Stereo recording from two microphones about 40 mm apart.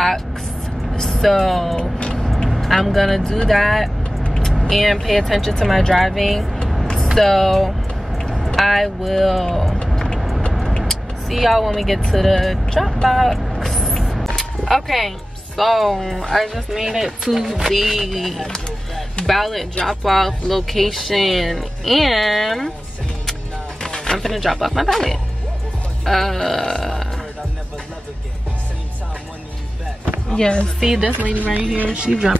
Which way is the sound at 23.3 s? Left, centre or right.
Centre.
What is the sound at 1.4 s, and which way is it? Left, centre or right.
Speech, centre.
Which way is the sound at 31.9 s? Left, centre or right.
Right.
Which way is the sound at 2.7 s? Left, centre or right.
Centre.